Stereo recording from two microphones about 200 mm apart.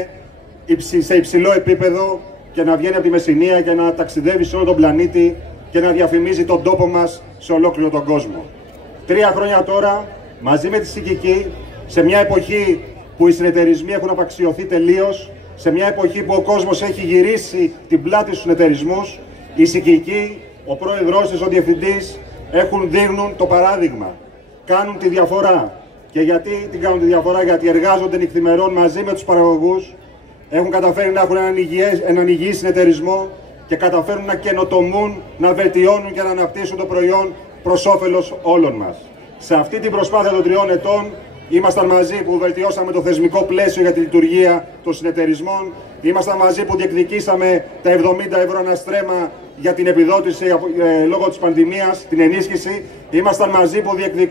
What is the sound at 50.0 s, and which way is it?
A man's voice, 35° right (ahead or behind).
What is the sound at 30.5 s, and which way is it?
A man's voice, 35° right (ahead or behind).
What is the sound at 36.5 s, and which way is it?
A man's voice, 35° right (ahead or behind).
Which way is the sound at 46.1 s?
35° right (ahead or behind).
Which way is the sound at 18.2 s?
35° right (ahead or behind).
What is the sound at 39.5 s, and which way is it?
A man's voice, 35° right (ahead or behind).